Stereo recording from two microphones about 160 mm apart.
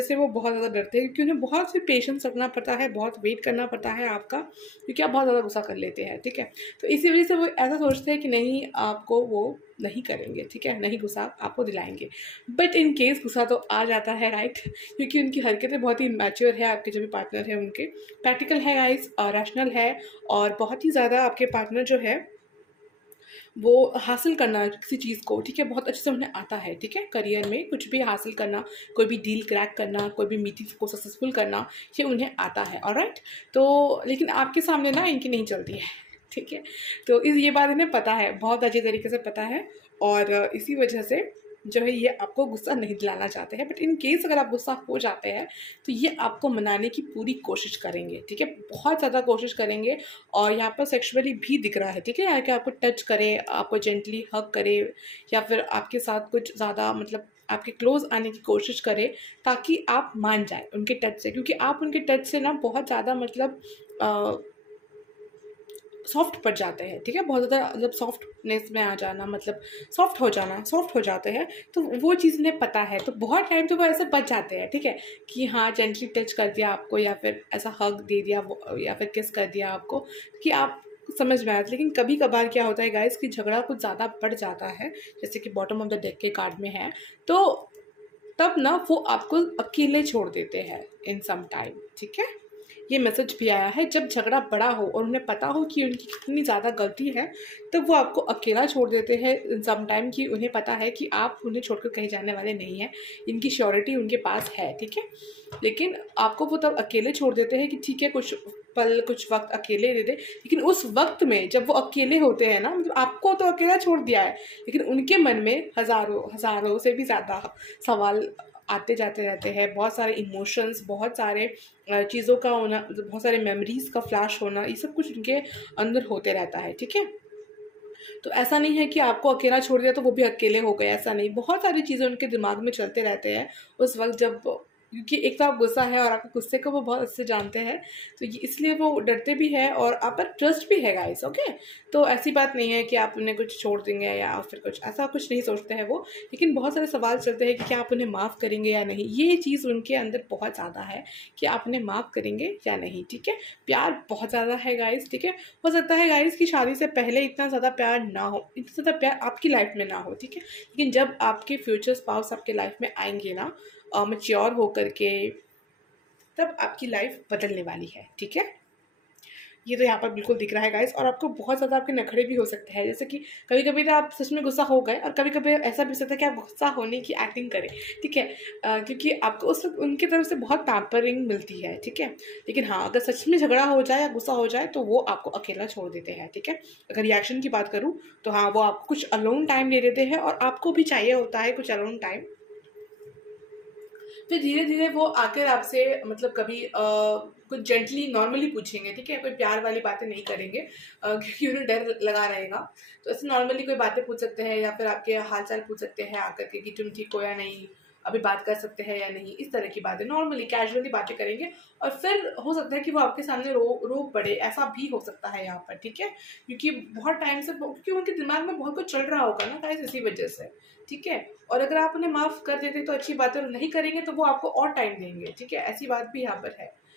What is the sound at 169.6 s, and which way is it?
Speech, 50° left (ahead or behind).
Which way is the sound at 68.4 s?
40° left (ahead or behind).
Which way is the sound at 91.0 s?
35° left (ahead or behind).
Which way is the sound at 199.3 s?
40° left (ahead or behind).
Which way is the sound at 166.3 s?
55° left (ahead or behind).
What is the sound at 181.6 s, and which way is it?
A woman's voice, 40° left (ahead or behind).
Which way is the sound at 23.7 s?
50° left (ahead or behind).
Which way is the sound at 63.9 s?
40° left (ahead or behind).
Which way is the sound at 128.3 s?
40° left (ahead or behind).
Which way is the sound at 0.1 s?
45° left (ahead or behind).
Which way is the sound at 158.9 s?
45° left (ahead or behind).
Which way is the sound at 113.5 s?
35° left (ahead or behind).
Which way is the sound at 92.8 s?
45° left (ahead or behind).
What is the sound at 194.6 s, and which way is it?
A woman's voice, 40° left (ahead or behind).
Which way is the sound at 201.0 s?
40° left (ahead or behind).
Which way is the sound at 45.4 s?
35° left (ahead or behind).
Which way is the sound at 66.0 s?
40° left (ahead or behind).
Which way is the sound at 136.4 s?
30° left (ahead or behind).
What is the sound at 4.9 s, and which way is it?
Speech, 35° left (ahead or behind).